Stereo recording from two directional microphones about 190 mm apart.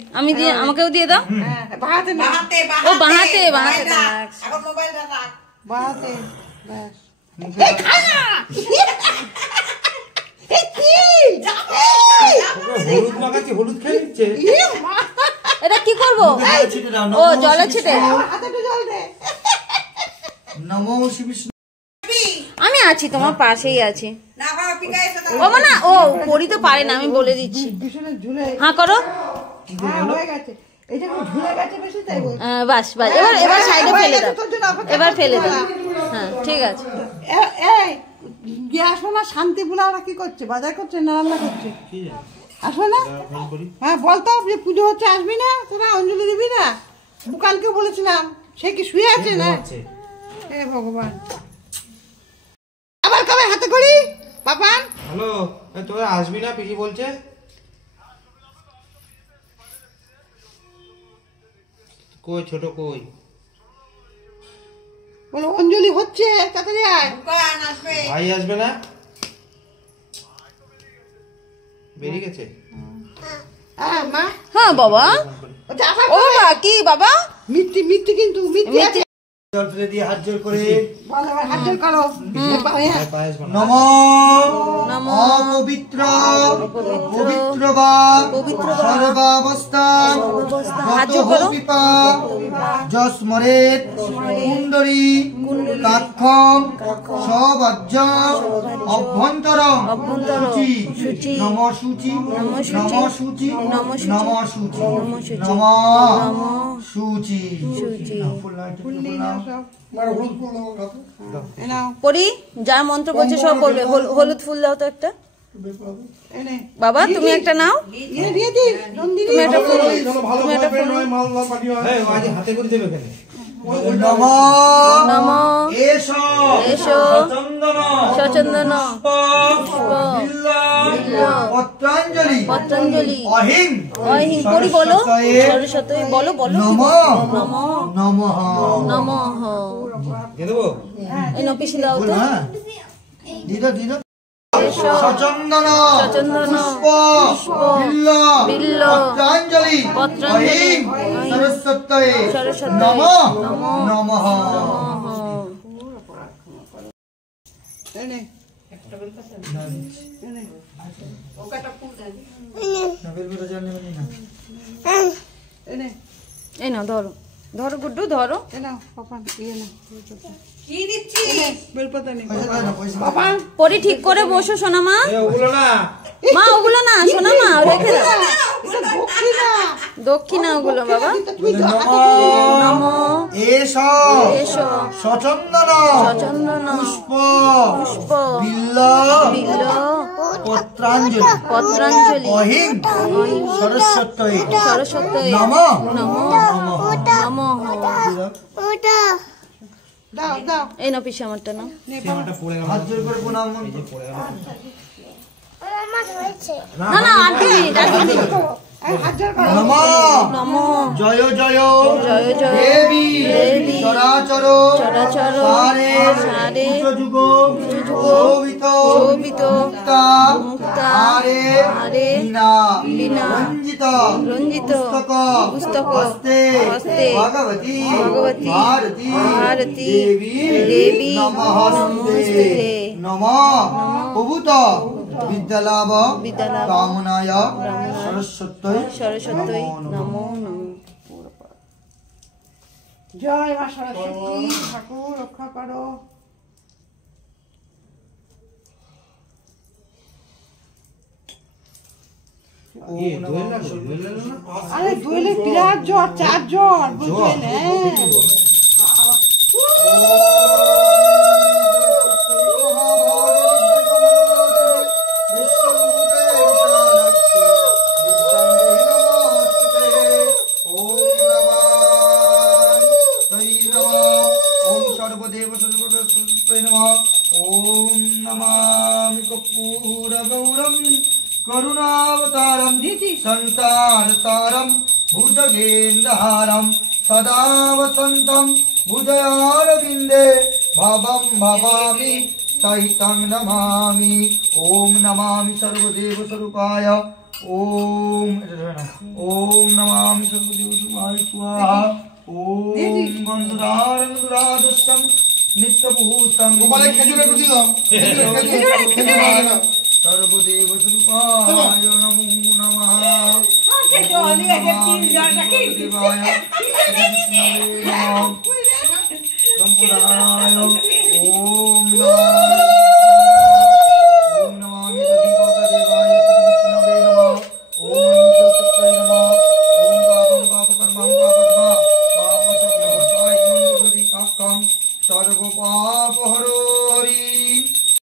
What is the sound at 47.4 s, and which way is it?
A woman's voice, 35° right (ahead or behind).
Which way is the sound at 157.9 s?
25° right (ahead or behind).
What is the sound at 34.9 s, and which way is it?
A woman's voice, 10° left (ahead or behind).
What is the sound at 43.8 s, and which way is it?
Speech, 45° right (ahead or behind).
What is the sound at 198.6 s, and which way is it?
A child's voice, 35° left (ahead or behind).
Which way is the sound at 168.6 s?
15° right (ahead or behind).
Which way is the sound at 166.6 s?
Centre (ahead or behind).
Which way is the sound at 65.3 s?
35° right (ahead or behind).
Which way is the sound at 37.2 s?
35° right (ahead or behind).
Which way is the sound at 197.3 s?
10° right (ahead or behind).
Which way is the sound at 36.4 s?
10° right (ahead or behind).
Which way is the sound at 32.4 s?
5° left (ahead or behind).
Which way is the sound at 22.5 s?
20° right (ahead or behind).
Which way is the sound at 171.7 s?
35° right (ahead or behind).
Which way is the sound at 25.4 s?
5° right (ahead or behind).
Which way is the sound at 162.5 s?
30° left (ahead or behind).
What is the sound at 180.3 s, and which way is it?
A woman's voice, centre (ahead or behind).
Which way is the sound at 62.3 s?
30° right (ahead or behind).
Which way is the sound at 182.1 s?
20° right (ahead or behind).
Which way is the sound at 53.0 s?
25° right (ahead or behind).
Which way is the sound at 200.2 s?
20° right (ahead or behind).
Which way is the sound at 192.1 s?
5° right (ahead or behind).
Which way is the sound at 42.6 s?
25° right (ahead or behind).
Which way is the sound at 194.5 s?
25° left (ahead or behind).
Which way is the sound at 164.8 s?
45° left (ahead or behind).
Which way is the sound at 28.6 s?
5° left (ahead or behind).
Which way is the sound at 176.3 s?
15° right (ahead or behind).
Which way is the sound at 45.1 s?
35° right (ahead or behind).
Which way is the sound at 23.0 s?
15° right (ahead or behind).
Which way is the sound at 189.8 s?
5° right (ahead or behind).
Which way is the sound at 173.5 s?
10° right (ahead or behind).